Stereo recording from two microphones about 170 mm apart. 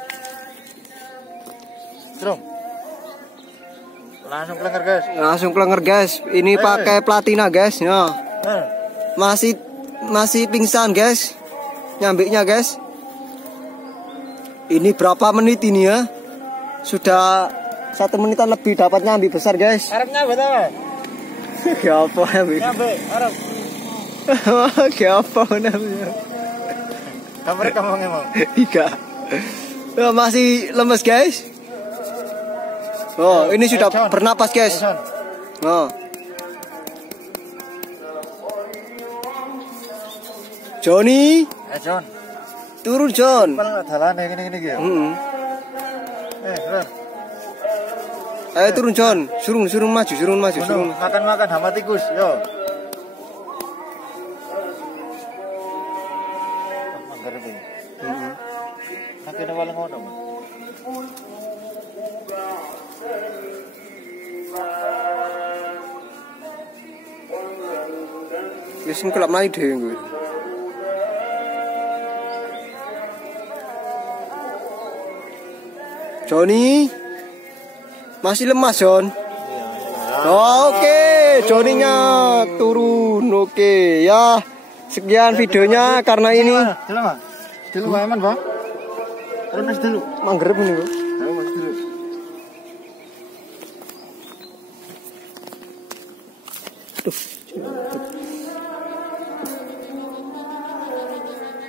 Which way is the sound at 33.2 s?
Centre (ahead or behind).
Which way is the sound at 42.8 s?
5° left (ahead or behind).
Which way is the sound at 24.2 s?
5° left (ahead or behind).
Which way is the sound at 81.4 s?
10° right (ahead or behind).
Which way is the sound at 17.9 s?
15° left (ahead or behind).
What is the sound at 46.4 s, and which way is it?
Speech, 20° left (ahead or behind).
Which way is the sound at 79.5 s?
25° left (ahead or behind).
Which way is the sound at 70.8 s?
45° left (ahead or behind).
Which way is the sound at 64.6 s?
35° left (ahead or behind).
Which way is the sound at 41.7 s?
25° left (ahead or behind).